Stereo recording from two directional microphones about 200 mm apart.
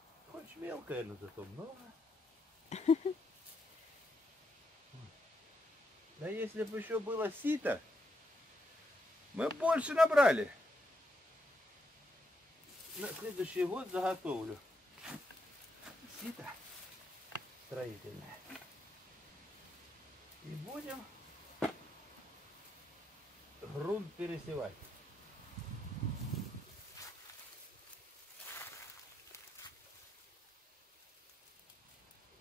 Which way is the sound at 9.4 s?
5° right (ahead or behind).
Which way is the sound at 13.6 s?
5° right (ahead or behind).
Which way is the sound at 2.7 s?
35° left (ahead or behind).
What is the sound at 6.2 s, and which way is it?
Speech, 10° right (ahead or behind).